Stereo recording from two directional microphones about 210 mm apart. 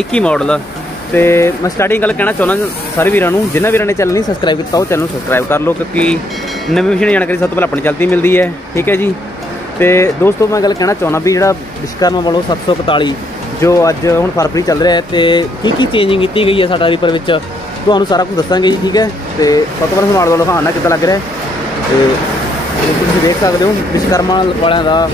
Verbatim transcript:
इक्की मॉडल तो मैं स्टार्टिंग गल कहना चाहना सारे वीरों को जिन्होंने वीरों ने चैनल नहीं सबसक्राइब किया वो चैनल सबसक्राइब कर लो क्योंकि नवी मशीन जानकारी सब तो पहले अपनी चलती मिलती है। ठीक है जी। तो दोस्तों मैं गल कहना चाहना भी जो विश्वकर्मा वालों सत्त सौ इकताली जो अज हम फरवरी चल रहा है तो की की चेंजिंग की गई है साडा रीपर विच तो सारा कुछ दसांगे जी। ठीक है। तो सब तो पहले मॉडल दिखाना कितना लग रहा है तो तुसीं देख सकते हो विश्वकर्मा वालों का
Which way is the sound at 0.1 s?
5° left (ahead or behind).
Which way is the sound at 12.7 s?
25° left (ahead or behind).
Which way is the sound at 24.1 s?
20° left (ahead or behind).